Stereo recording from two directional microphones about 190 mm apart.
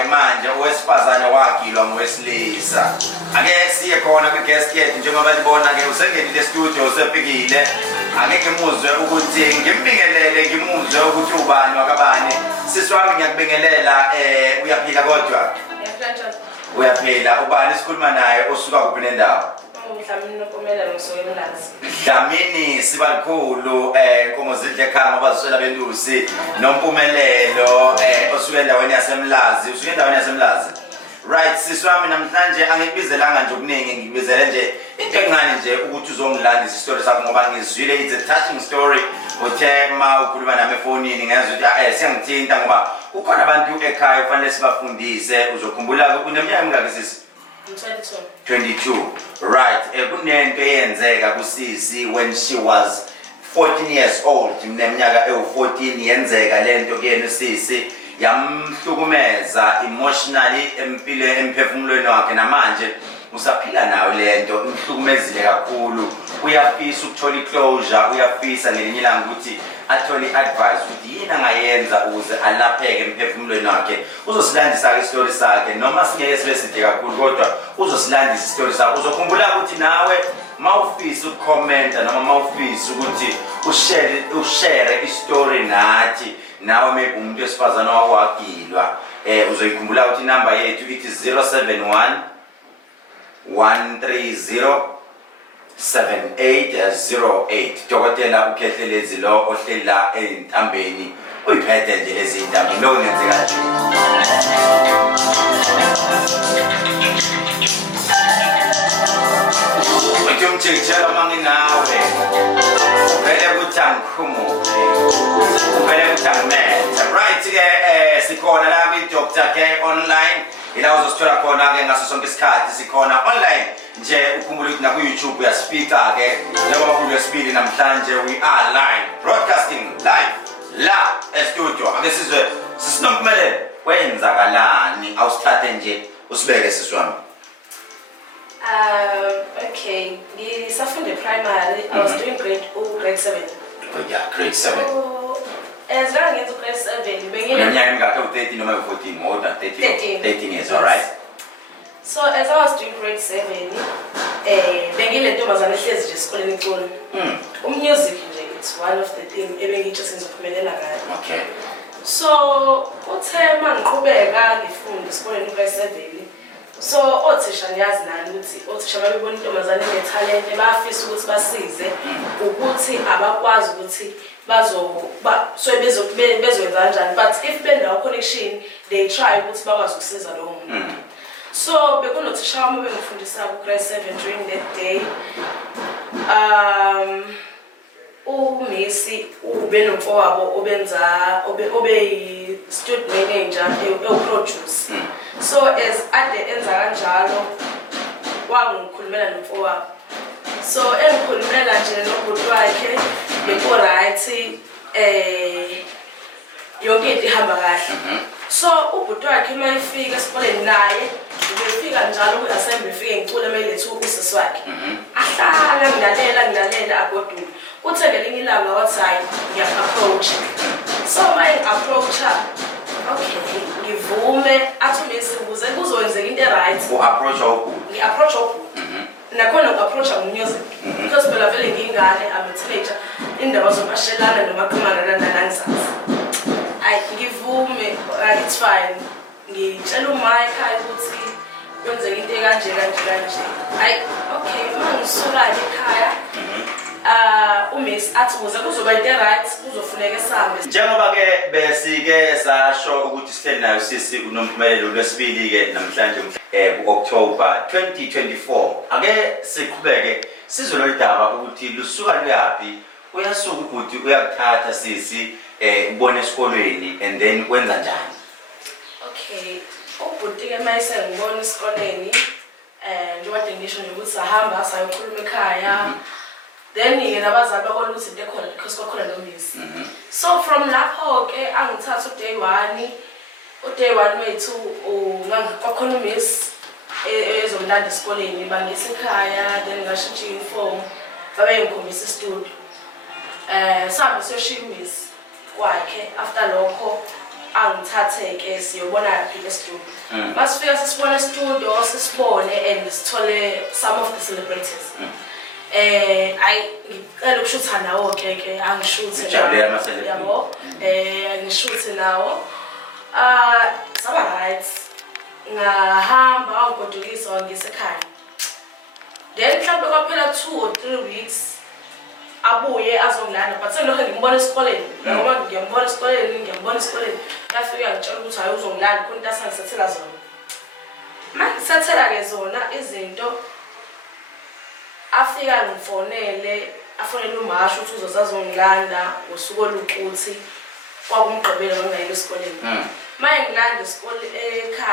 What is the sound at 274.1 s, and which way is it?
Speech, 15° right (ahead or behind).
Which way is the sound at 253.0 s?
20° right (ahead or behind).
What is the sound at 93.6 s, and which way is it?
Speech, 10° right (ahead or behind).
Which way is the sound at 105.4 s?
20° right (ahead or behind).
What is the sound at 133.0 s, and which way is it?
A man's voice, 15° right (ahead or behind).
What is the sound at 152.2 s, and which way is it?
Speech, 10° right (ahead or behind).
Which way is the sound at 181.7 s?
10° right (ahead or behind).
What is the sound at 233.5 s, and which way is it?
Speech, 10° right (ahead or behind).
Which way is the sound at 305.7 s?
10° right (ahead or behind).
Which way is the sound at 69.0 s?
10° right (ahead or behind).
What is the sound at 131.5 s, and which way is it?
A man's voice, 20° right (ahead or behind).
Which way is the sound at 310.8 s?
10° right (ahead or behind).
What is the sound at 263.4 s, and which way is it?
Speech, 20° right (ahead or behind).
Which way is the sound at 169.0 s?
15° right (ahead or behind).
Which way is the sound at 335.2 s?
10° right (ahead or behind).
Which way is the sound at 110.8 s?
10° right (ahead or behind).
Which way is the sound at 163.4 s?
10° right (ahead or behind).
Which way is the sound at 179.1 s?
15° right (ahead or behind).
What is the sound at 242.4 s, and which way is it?
A man's voice, 15° right (ahead or behind).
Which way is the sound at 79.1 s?
20° right (ahead or behind).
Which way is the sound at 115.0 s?
10° right (ahead or behind).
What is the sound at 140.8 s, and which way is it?
A woman's voice, 10° right (ahead or behind).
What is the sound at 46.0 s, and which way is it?
A man's voice, 15° right (ahead or behind).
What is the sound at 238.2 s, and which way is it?
A man's voice, 15° right (ahead or behind).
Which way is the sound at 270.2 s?
15° right (ahead or behind).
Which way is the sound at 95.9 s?
10° right (ahead or behind).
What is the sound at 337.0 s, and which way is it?
A woman's voice, 10° right (ahead or behind).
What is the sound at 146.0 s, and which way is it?
Speech, 15° right (ahead or behind).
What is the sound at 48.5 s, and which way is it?
A man's voice, 10° right (ahead or behind).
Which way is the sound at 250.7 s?
10° right (ahead or behind).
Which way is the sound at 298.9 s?
15° right (ahead or behind).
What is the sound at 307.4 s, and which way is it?
Speech, 20° right (ahead or behind).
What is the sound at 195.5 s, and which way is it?
A woman's voice, 10° right (ahead or behind).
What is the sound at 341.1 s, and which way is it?
A woman's voice, 15° right (ahead or behind).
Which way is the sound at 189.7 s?
15° right (ahead or behind).